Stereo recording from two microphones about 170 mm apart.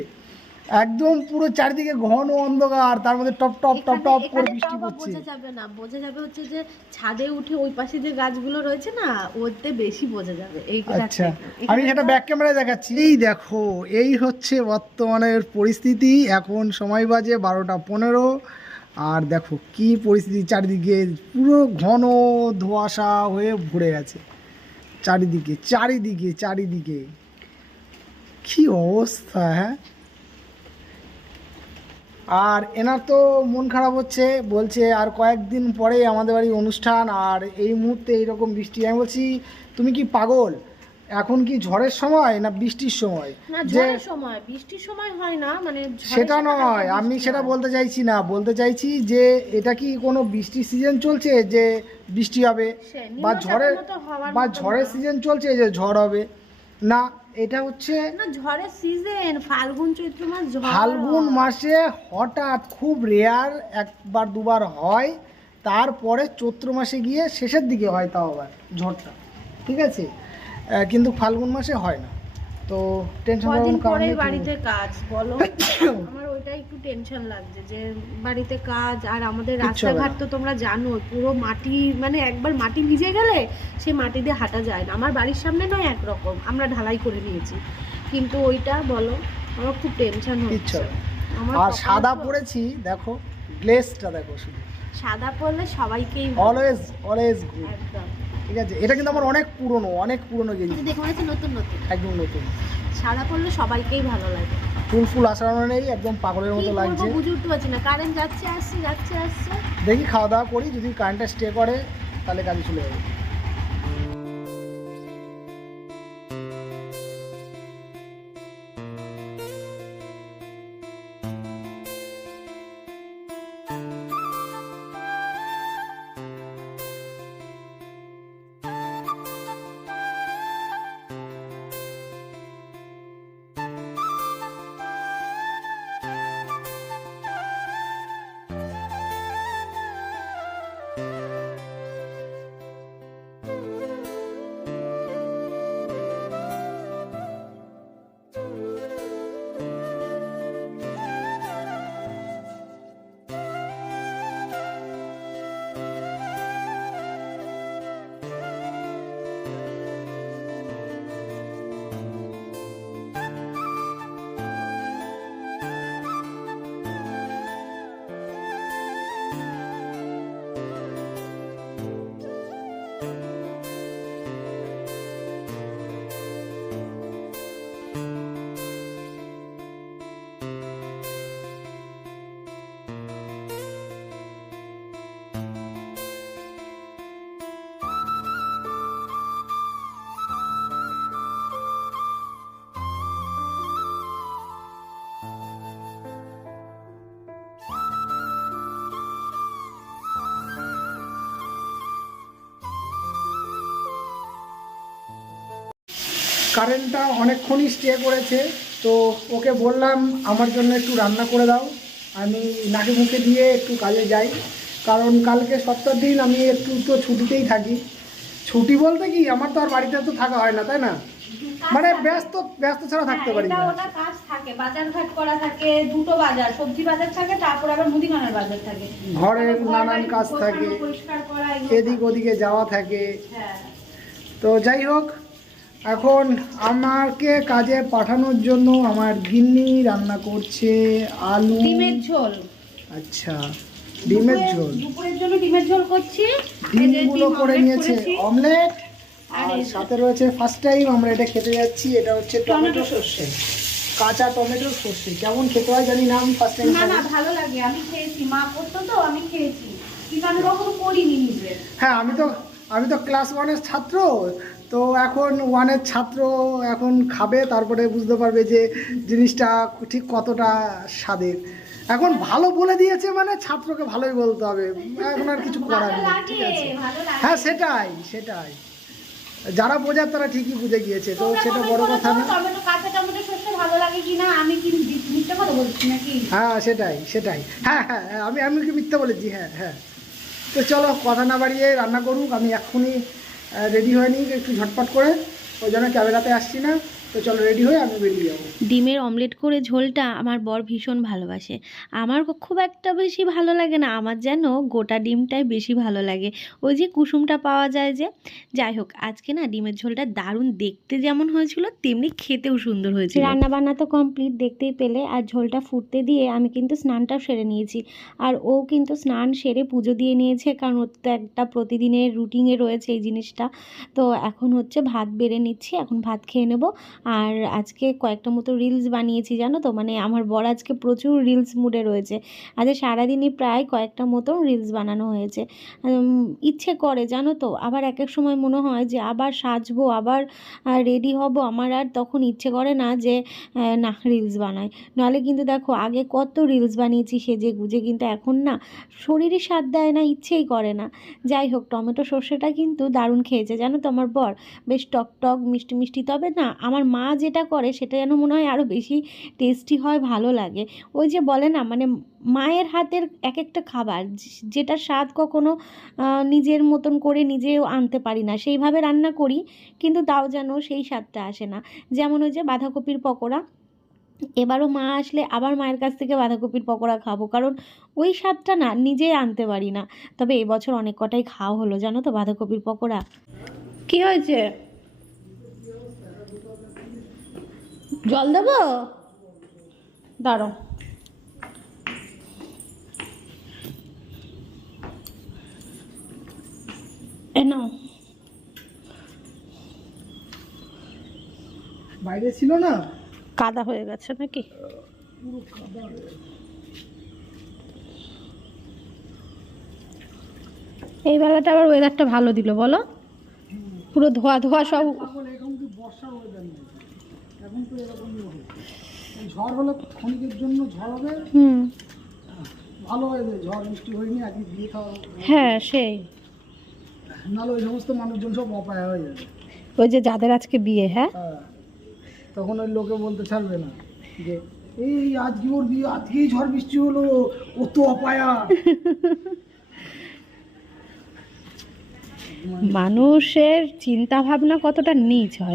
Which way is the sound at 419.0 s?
Centre (ahead or behind).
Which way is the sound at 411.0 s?
20° right (ahead or behind).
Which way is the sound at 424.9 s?
5° right (ahead or behind).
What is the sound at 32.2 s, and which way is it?
A woman's voice, centre (ahead or behind).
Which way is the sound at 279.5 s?
5° left (ahead or behind).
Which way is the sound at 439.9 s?
5° right (ahead or behind).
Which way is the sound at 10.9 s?
10° left (ahead or behind).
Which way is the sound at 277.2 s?
5° left (ahead or behind).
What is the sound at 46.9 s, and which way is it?
A woman's voice, 5° left (ahead or behind).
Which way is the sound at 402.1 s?
5° right (ahead or behind).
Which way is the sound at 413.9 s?
5° left (ahead or behind).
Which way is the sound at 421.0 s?
5° right (ahead or behind).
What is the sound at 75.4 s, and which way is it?
A woman's voice, 10° left (ahead or behind).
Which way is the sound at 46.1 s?
5° left (ahead or behind).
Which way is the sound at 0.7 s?
5° left (ahead or behind).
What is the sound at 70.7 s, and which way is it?
A man's voice, 5° left (ahead or behind).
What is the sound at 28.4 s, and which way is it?
A woman's voice, 10° left (ahead or behind).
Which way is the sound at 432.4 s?
5° right (ahead or behind).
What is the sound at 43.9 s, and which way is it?
A woman's voice, 20° left (ahead or behind).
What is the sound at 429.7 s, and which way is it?
A woman's voice, centre (ahead or behind).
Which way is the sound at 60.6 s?
5° left (ahead or behind).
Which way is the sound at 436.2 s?
Centre (ahead or behind).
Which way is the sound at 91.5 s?
5° left (ahead or behind).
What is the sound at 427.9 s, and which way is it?
A man's voice, 10° left (ahead or behind).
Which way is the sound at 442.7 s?
Centre (ahead or behind).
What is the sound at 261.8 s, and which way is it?
Speech, 10° left (ahead or behind).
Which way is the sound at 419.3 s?
10° right (ahead or behind).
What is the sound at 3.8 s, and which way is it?
A woman's voice, 15° left (ahead or behind).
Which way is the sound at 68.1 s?
5° right (ahead or behind).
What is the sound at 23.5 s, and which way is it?
A woman's voice, 5° left (ahead or behind).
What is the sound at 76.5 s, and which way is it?
A woman's voice, 20° left (ahead or behind).